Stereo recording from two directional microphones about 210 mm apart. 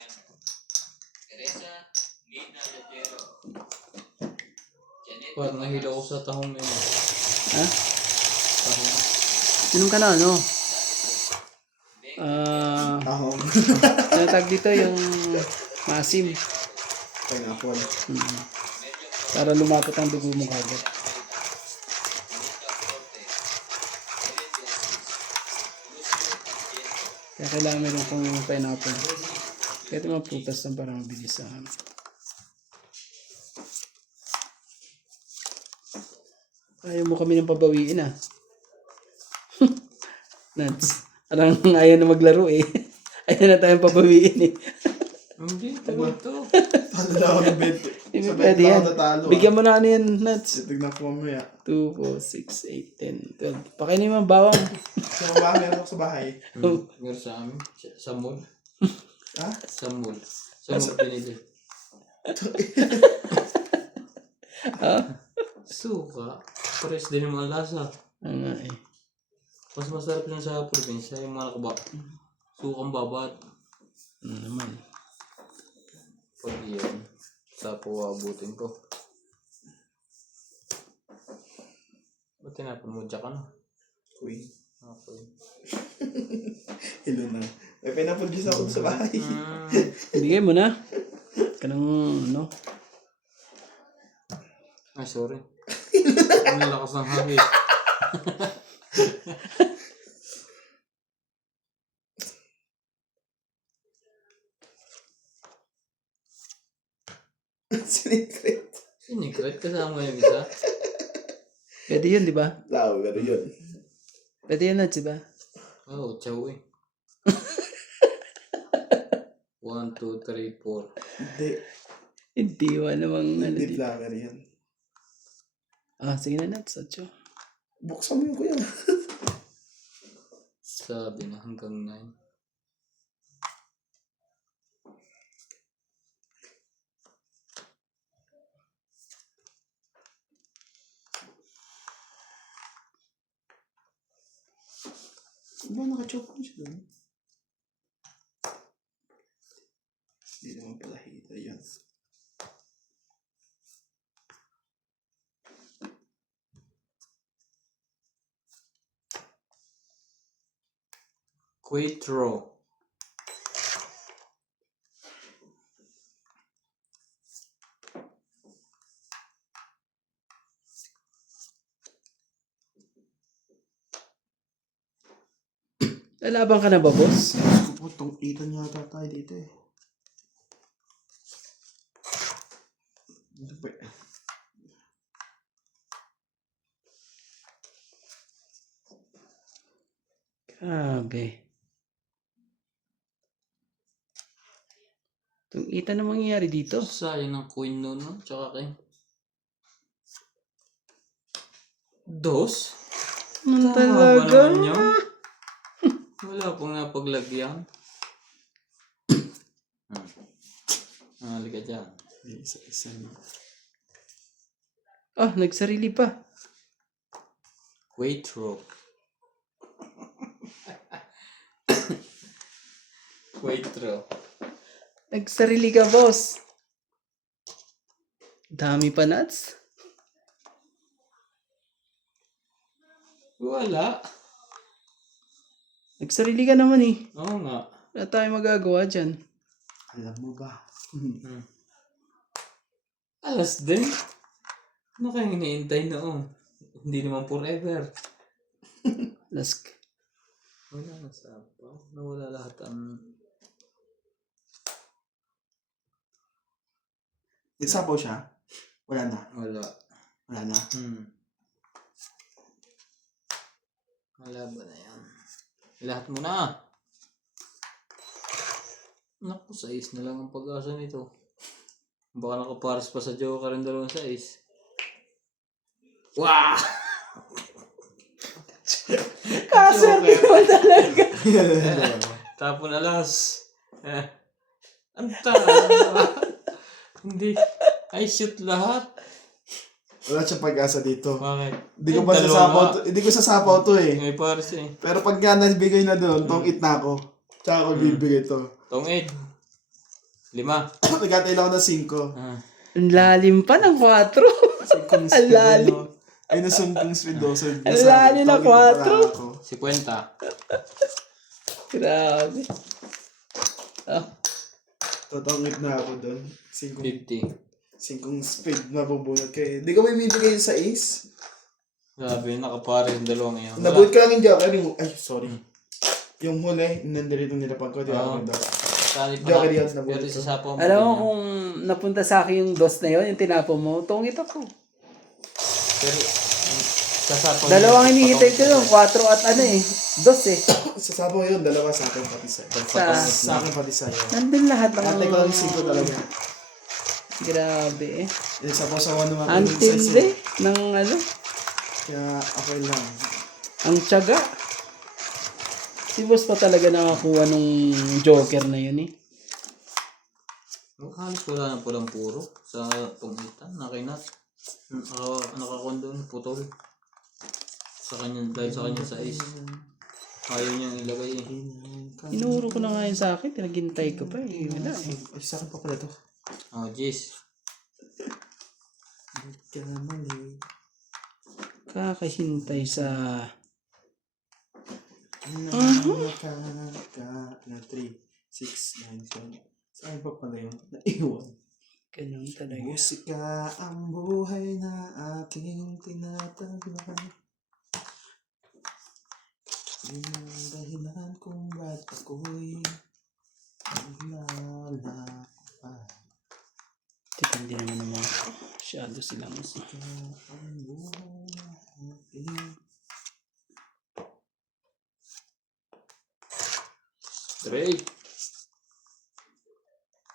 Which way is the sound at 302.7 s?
50° right (ahead or behind).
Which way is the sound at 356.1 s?
35° right (ahead or behind).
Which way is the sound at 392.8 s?
35° left (ahead or behind).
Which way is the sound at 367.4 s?
15° right (ahead or behind).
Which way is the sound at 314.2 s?
20° right (ahead or behind).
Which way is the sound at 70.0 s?
20° right (ahead or behind).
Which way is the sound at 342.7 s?
15° right (ahead or behind).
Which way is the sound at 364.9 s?
15° right (ahead or behind).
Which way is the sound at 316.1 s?
35° left (ahead or behind).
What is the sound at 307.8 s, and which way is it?
Speech, 30° right (ahead or behind).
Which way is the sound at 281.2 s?
25° left (ahead or behind).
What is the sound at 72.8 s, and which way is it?
Speech, 15° right (ahead or behind).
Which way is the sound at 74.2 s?
25° right (ahead or behind).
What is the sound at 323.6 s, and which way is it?
A man's voice, 40° left (ahead or behind).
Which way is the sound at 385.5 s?
35° right (ahead or behind).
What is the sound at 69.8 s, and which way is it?
Speech, 20° right (ahead or behind).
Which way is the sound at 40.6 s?
30° right (ahead or behind).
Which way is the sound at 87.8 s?
35° left (ahead or behind).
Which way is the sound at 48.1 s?
35° right (ahead or behind).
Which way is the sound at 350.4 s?
30° right (ahead or behind).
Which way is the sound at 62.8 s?
20° right (ahead or behind).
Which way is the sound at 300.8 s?
25° left (ahead or behind).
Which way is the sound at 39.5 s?
35° right (ahead or behind).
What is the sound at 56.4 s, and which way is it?
Speech, 30° right (ahead or behind).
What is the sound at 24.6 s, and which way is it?
Coin, 25° right (ahead or behind).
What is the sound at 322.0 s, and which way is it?
A man's voice, 15° right (ahead or behind).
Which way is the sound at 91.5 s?
40° right (ahead or behind).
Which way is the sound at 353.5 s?
30° right (ahead or behind).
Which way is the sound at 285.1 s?
10° right (ahead or behind).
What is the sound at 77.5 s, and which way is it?
Speech, 15° right (ahead or behind).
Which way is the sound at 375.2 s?
25° left (ahead or behind).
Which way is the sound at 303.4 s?
45° right (ahead or behind).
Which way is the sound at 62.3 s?
40° left (ahead or behind).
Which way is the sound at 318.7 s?
40° left (ahead or behind).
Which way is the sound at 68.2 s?
35° right (ahead or behind).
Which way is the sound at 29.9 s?
30° right (ahead or behind).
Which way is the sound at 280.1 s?
10° right (ahead or behind).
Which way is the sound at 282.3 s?
15° right (ahead or behind).